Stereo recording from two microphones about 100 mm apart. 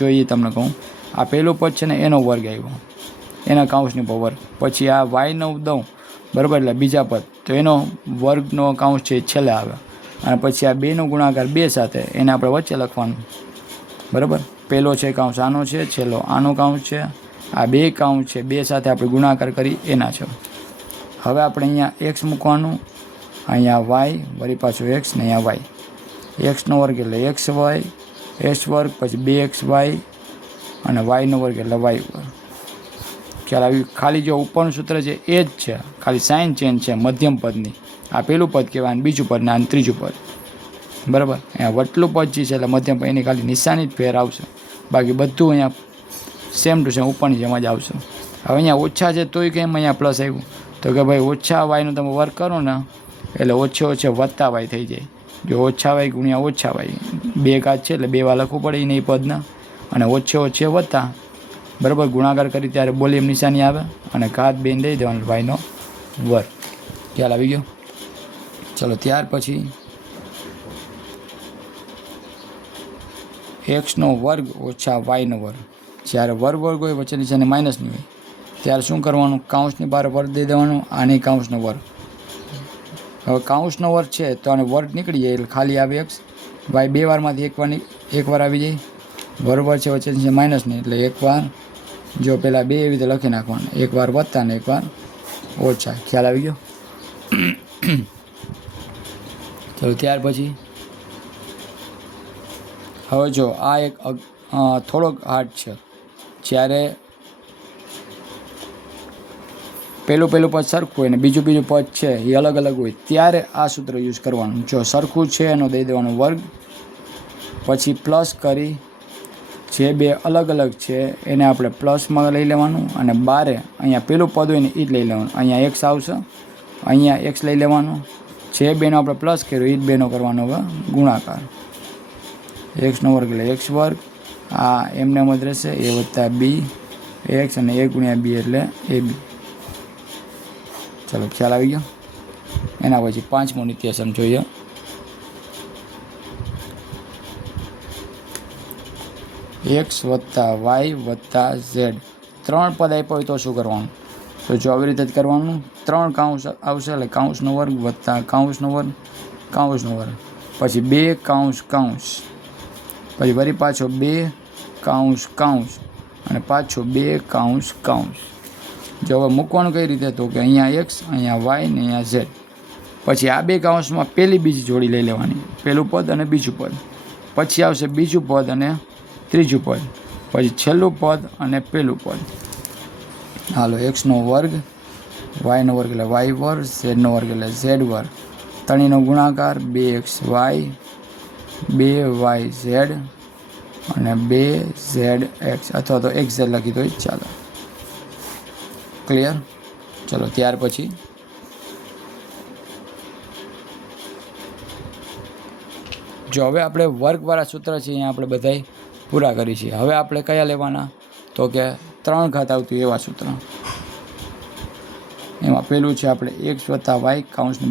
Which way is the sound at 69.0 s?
90° right.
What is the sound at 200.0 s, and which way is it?
Speech, 50° right (ahead or behind).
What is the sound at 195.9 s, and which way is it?
Speech, 30° right (ahead or behind).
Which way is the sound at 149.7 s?
50° right (ahead or behind).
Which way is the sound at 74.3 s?
90° right.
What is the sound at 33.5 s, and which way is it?
Speech, 20° right (ahead or behind).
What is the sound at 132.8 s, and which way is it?
Speech, 30° right (ahead or behind).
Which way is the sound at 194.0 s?
30° right (ahead or behind).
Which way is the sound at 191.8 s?
30° right (ahead or behind).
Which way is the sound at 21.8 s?
30° right (ahead or behind).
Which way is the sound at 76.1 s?
40° right (ahead or behind).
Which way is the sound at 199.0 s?
35° right (ahead or behind).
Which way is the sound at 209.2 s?
90° right.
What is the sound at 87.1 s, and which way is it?
Speech, 40° right (ahead or behind).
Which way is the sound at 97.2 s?
80° right.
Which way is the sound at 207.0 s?
90° right.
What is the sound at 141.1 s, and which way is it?
Speech, 35° right (ahead or behind).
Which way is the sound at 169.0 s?
40° right (ahead or behind).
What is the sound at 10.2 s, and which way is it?
Speech, 25° right (ahead or behind).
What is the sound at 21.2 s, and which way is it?
Speech, 30° right (ahead or behind).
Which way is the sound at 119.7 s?
25° right (ahead or behind).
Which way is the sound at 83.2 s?
45° right (ahead or behind).